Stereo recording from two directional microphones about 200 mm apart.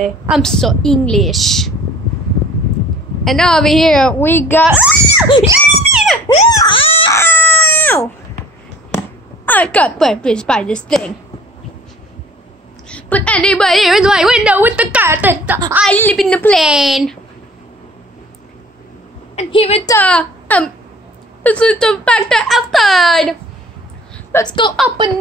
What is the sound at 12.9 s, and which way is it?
A woman's voice, 5° left (ahead or behind).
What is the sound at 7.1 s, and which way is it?
Chicken, 10° left (ahead or behind).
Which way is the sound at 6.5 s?
25° left (ahead or behind).